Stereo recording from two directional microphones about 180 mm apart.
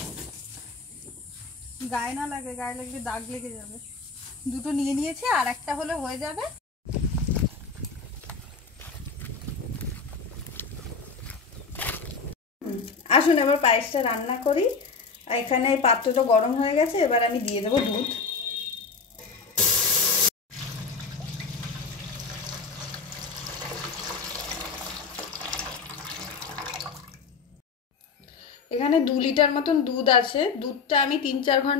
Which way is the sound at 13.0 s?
30° left (ahead or behind).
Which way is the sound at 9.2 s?
10° left (ahead or behind).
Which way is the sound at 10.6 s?
10° left (ahead or behind).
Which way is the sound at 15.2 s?
35° left (ahead or behind).